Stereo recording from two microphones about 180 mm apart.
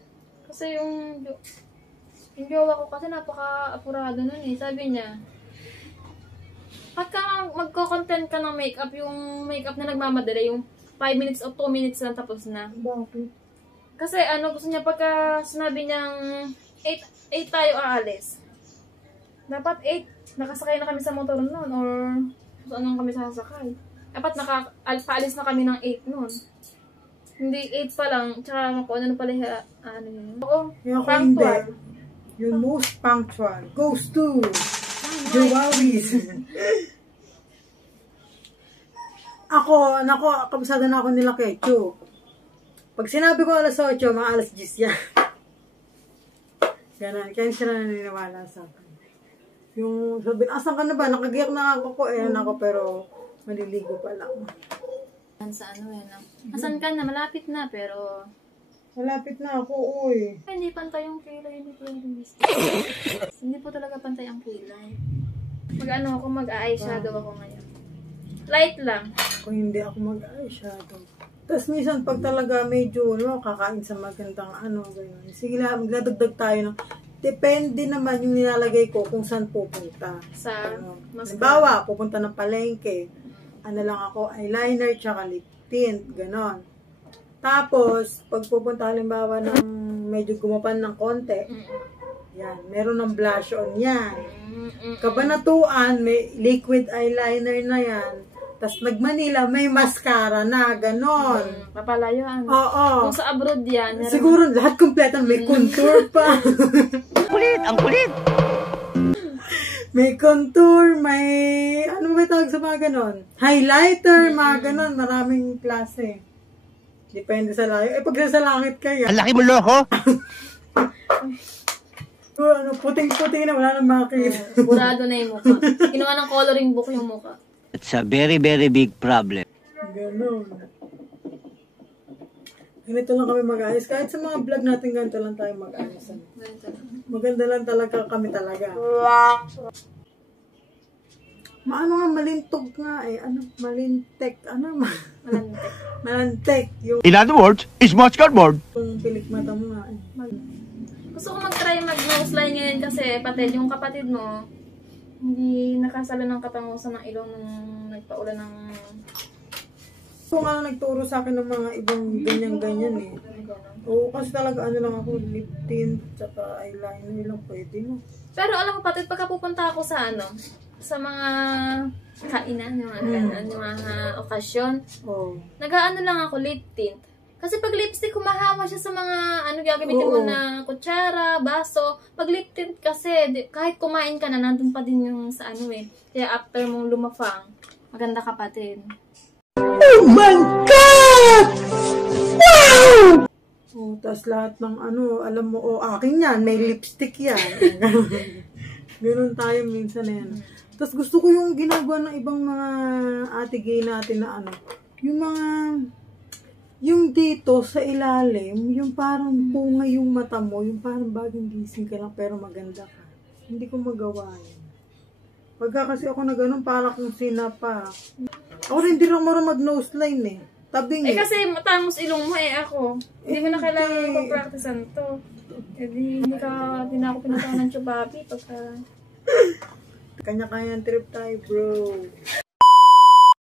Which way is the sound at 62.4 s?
Centre (ahead or behind).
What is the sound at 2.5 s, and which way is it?
A woman's voice, 10° left (ahead or behind).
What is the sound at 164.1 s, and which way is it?
Speech, 10° right (ahead or behind).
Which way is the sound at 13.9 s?
10° left (ahead or behind).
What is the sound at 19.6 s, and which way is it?
A woman's voice, 10° left (ahead or behind).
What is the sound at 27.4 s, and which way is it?
A woman's voice, 10° left (ahead or behind).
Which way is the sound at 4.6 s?
10° left (ahead or behind).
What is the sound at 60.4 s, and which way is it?
A woman's voice, 10° left (ahead or behind).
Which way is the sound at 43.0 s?
10° right (ahead or behind).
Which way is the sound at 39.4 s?
10° right (ahead or behind).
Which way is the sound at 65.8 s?
10° left (ahead or behind).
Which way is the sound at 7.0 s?
10° left (ahead or behind).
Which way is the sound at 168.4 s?
10° left (ahead or behind).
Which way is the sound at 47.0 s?
10° right (ahead or behind).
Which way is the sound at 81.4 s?
10° right (ahead or behind).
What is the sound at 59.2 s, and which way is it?
Speech, 20° right (ahead or behind).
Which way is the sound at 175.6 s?
5° left (ahead or behind).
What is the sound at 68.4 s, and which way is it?
A woman's voice, 10° left (ahead or behind).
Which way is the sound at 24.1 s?
10° left (ahead or behind).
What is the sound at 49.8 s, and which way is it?
Speech, 15° right (ahead or behind).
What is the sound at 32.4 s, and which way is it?
Speech, 10° right (ahead or behind).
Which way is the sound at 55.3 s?
10° left (ahead or behind).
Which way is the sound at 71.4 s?
10° right (ahead or behind).